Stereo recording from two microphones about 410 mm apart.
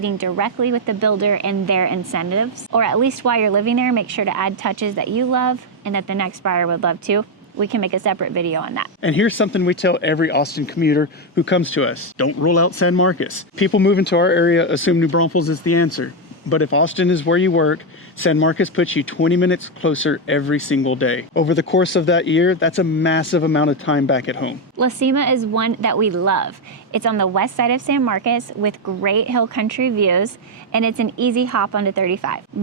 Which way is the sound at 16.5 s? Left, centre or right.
Left.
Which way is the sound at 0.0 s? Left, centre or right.
Right.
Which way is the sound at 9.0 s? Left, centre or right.
Left.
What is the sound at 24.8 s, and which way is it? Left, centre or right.
Speech, right.